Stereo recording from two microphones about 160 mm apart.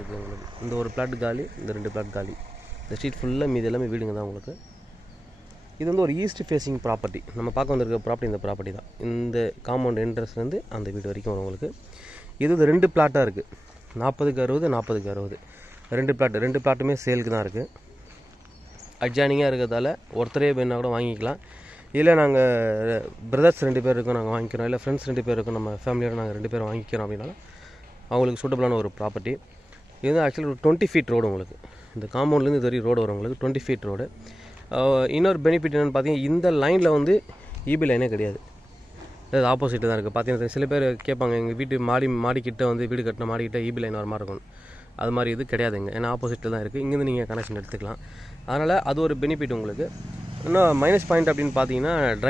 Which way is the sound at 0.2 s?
15° right (ahead or behind).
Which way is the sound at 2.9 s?
Centre (ahead or behind).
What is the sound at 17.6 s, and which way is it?
Speech, 20° right (ahead or behind).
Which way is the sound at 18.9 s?
5° right (ahead or behind).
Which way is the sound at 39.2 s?
5° right (ahead or behind).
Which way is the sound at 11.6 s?
10° right (ahead or behind).